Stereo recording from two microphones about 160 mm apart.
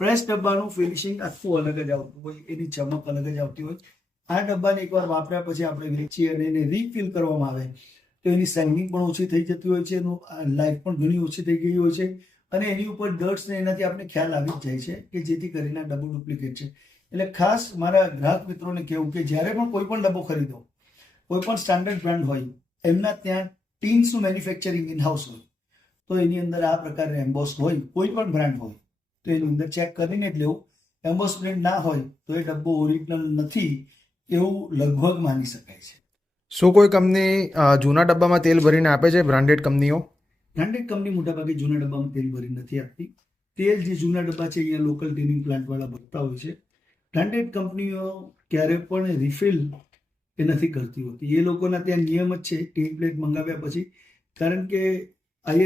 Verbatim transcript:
Press ડબ્બાનું finishing આખું અલગ જ આવતું હોય, એની ચમક અલગ જ આવતી હોય. આ ડબ્બાને એકવાર વાપર્યા પછી આપણે વેચીએ અને એને રીફિલ કરવામાં આવે તો એની શાઇનિંગ પણ ઓછી થઈ જતી હોય છે, એનું લાઈફ પણ ઘણી ઓછી થઈ ગઈ હોય છે અને એની ઉપર ડર્ટ્સ ને એનાથી આપણે ખ્યાલ આવી જ જાય છે કે જેથી કરીને આ ડબ્બો ડુપ્લિકેટ છે. એટલે ખાસ મારા ગ્રાહક મિત્રોને કહેવું કે જ્યારે પણ કોઈ પણ ડબ્બો ખરીદો, કોઈ પણ સ્ટાન્ડર્ડ બ્રાન્ડ હોય, એમના ત્યાં ટીન્સનું મેન્યુફેક્ચરિંગ ઇનહાઉસ હોય તો એની અંદર આ પ્રકારે એમ્બોસ હોય, કોઈ પણ બ્રાન્ડ હોય તો એની અંદર ચેક કરીને જ લેવું. એમ્બોસ પ્રિન્ટ ના હોય તો એ ડબ્બો ઓરિજિનલ નથી એવું લગભગ માની શકાય છે. શું કોઈ કંપની જૂના ડબ્બામાં તેલ ભરીને આપે છે? બ્રાન્ડેડ કંપનીઓ બ્રાન્ડેડ કંપની મોટાભાગે જૂના ડબ્બામાં તેલ ભરી નથી આપતી. તેલ જે જૂના ડબ્બા છે અહીંયા લોકલ ટીનિંગ પ્લાન્ટવાળા ભરતા હોય છે. બ્રાન્ડેડ કંપનીઓ ક્યારે પણ રિફિલ એ નથી કરતી હોતી. એ લોકોના ત્યાં નિયમ જ છે ટીન પ્લેટ મંગાવ્યા પછી, કારણ કે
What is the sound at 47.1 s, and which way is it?
Speech, 15° left (ahead or behind).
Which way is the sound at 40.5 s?
10° left (ahead or behind).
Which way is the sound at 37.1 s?
Centre (ahead or behind).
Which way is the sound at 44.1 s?
15° left (ahead or behind).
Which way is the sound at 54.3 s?
15° left (ahead or behind).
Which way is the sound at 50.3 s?
10° left (ahead or behind).